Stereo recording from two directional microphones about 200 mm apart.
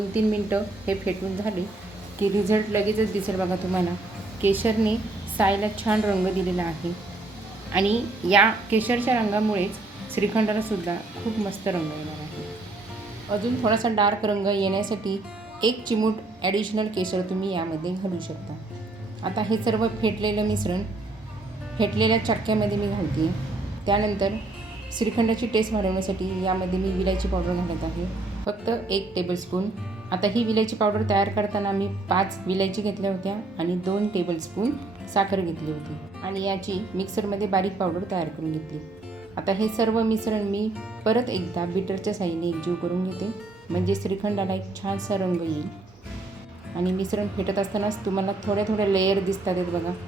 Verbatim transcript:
दोन तीन मिनटं हे फेटून झाले की रिझल्ट लगेचच दिसेल बघा तुम्हाला. केशरने सायला छान रंग दिलेला आहे आणि या केशरच्या रंगामुळेच श्रीखंडालासुद्धा खूप मस्त रंग येणार आहे. अजून थोडासा डार्क रंग येण्यासाठी एक चिमूट ॲडिशनल केशर तुम्ही यामध्ये घालू शकता. आता हे सर्व फेटलेलं मिश्रण फेटलेल्या चक्क्यामध्ये मी घालते. त्यानंतर श्रीखंडाची टेस्ट वाढवण्यासाठी यामध्ये मी विलायची पावडर घालत आहे, फक्त एक टेबलस्पून. आता ही विलायची पावडर तयार करताना मी पाच विलायची घेतल्या होत्या आणि दोन टेबलस्पून साखर घेतली होती आणि याची मिक्सरमध्ये बारीक पावडर तयार करून घेतली. आता हे सर्व मिश्रण मी परत एकदा बीटरच्या साहाय्याने एकजीव करून घेते, म्हणजे श्रीखंडाला एक छानसा रंग येईल. आणि मिश्रण फेटत असतानाच तुम्हाला थोड्या थोड्या लेयर दिसतात आहेत बघा,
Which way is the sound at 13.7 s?
20° right (ahead or behind).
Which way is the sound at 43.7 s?
20° right (ahead or behind).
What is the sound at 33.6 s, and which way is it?
A woman's voice, 20° right (ahead or behind).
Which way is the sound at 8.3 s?
5° right (ahead or behind).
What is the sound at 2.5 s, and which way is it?
A woman's voice, 15° right (ahead or behind).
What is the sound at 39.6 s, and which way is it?
A woman's voice, 15° right (ahead or behind).